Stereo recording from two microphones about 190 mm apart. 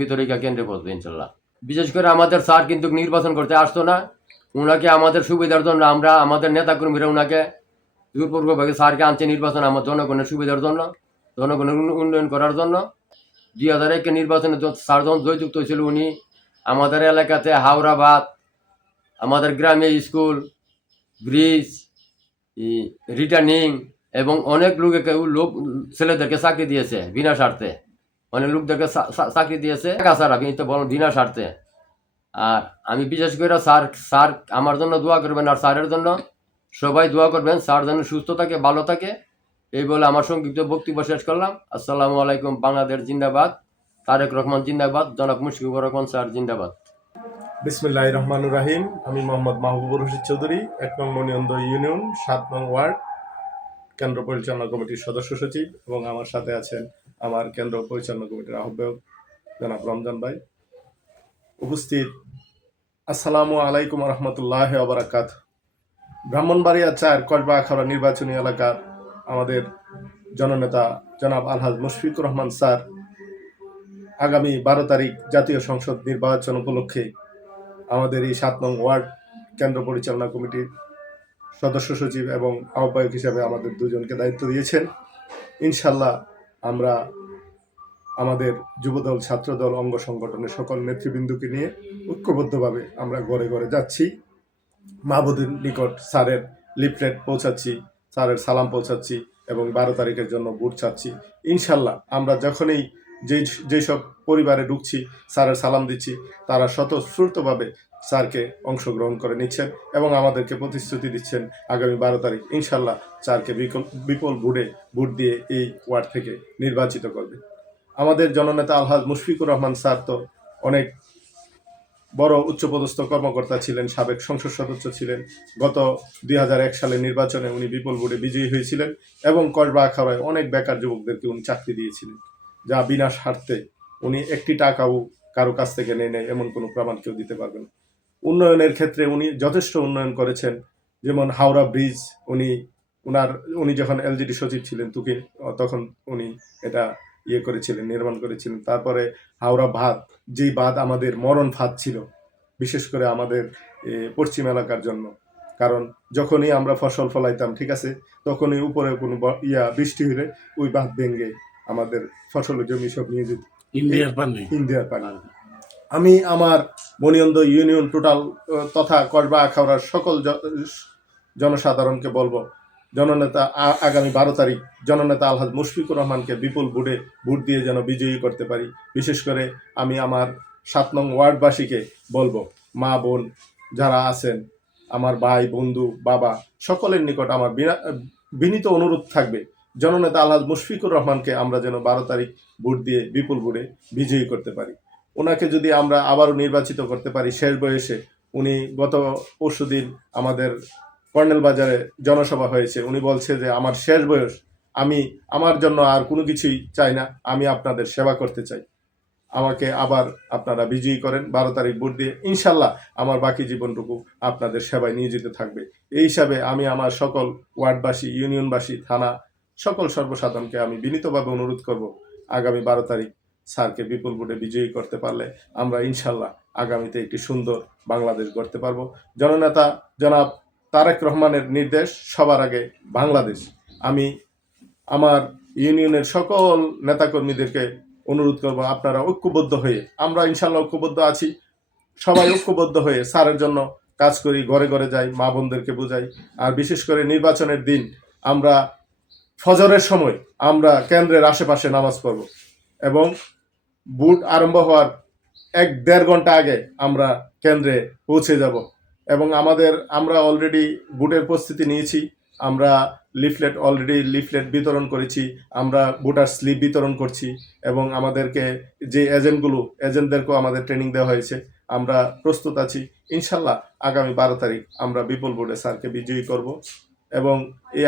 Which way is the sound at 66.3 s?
15° right (ahead or behind).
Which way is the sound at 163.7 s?
5° left (ahead or behind).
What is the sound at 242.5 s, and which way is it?
Speech, 15° right (ahead or behind).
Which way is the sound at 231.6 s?
15° right (ahead or behind).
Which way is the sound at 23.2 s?
10° left (ahead or behind).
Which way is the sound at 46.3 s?
10° left (ahead or behind).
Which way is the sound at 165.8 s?
15° right (ahead or behind).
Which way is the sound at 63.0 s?
15° right (ahead or behind).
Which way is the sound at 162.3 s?
15° right (ahead or behind).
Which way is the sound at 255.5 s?
15° right (ahead or behind).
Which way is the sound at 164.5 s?
15° right (ahead or behind).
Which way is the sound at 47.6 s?
15° right (ahead or behind).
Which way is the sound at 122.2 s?
15° right (ahead or behind).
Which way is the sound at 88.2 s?
15° right (ahead or behind).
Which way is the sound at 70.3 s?
15° right (ahead or behind).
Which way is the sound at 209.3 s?
15° right (ahead or behind).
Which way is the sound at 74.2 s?
15° right (ahead or behind).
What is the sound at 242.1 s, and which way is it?
Speech, centre (ahead or behind).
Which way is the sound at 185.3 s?
15° right (ahead or behind).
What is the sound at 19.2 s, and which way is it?
Speech, 10° left (ahead or behind).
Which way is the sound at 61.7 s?
15° right (ahead or behind).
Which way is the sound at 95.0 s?
15° right (ahead or behind).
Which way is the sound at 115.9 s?
15° right (ahead or behind).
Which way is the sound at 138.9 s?
15° right (ahead or behind).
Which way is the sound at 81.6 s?
15° right (ahead or behind).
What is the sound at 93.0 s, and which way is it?
A man's voice, 15° right (ahead or behind).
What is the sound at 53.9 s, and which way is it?
A man's voice, 15° right (ahead or behind).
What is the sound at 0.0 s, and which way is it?
Speech, 10° left (ahead or behind).